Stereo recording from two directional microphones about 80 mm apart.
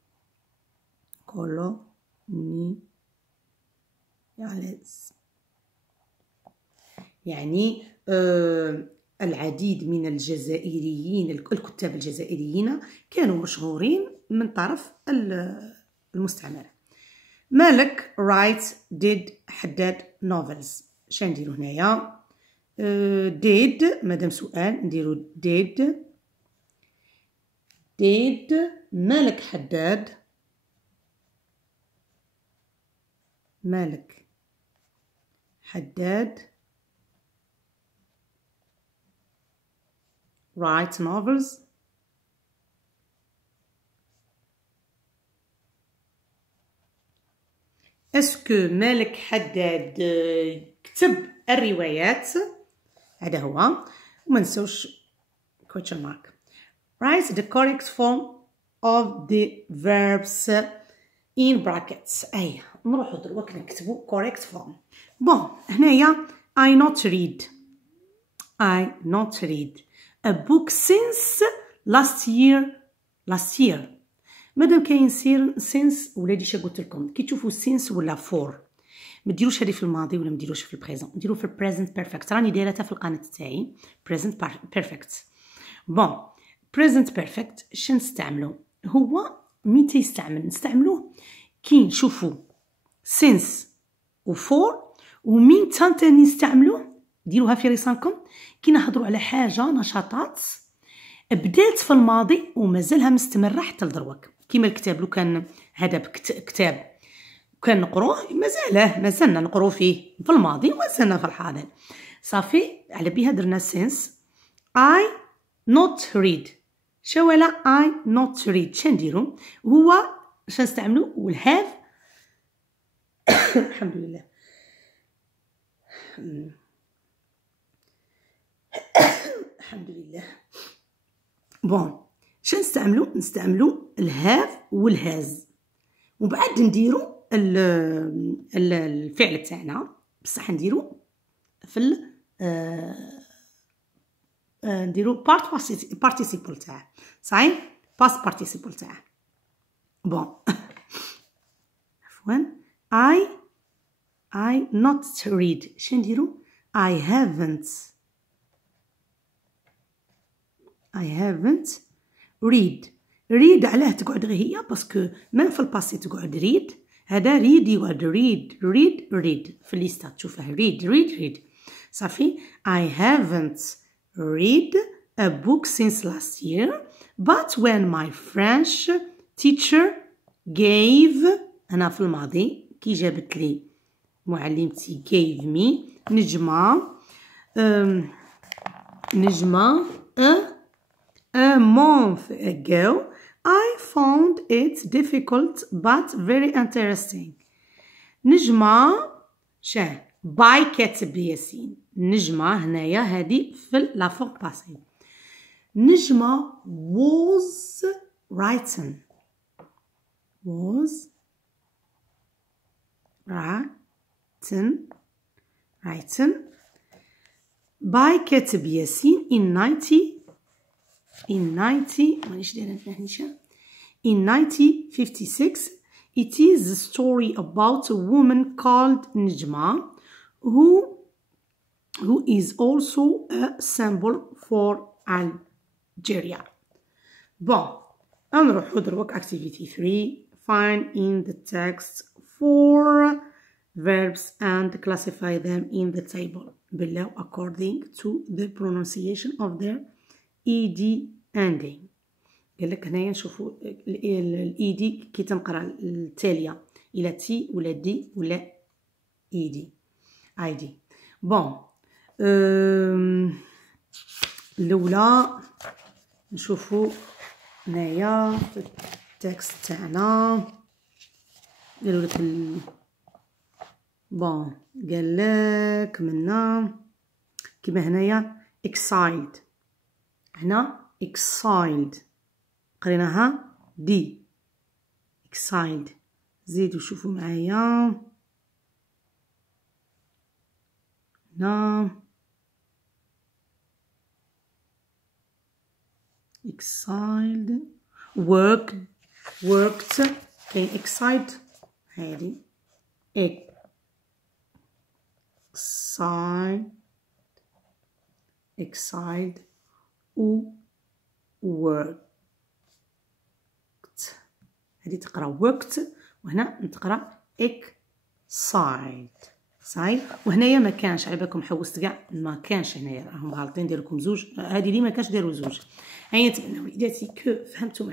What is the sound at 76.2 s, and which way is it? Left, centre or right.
Speech, left.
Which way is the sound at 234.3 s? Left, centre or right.
Left.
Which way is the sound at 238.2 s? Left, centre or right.
Right.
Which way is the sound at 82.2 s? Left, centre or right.
Centre.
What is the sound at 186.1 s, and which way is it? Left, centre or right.
Speech, right.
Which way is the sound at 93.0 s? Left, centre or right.
Centre.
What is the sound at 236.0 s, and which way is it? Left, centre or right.
Speech, centre.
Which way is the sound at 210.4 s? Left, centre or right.
Right.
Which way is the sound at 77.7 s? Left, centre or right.
Centre.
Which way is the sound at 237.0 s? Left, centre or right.
Right.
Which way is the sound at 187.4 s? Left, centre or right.
Right.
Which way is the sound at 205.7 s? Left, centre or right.
Right.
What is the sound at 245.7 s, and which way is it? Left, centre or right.
Speech, centre.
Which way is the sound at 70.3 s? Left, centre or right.
Right.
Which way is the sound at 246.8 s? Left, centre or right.
Right.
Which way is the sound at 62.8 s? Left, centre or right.
Centre.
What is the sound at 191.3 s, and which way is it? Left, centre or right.
Speech, right.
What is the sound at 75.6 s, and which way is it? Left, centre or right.
Speech, centre.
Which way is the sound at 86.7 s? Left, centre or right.
Centre.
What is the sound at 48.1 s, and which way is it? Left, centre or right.
A woman's voice, right.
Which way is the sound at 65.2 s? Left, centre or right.
Right.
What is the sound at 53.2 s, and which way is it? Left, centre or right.
A woman's voice, right.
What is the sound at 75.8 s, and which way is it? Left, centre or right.
A woman's voice, centre.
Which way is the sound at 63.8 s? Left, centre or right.
Right.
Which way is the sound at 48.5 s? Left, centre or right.
Right.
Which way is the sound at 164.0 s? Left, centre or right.
Right.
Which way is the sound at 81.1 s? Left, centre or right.
Centre.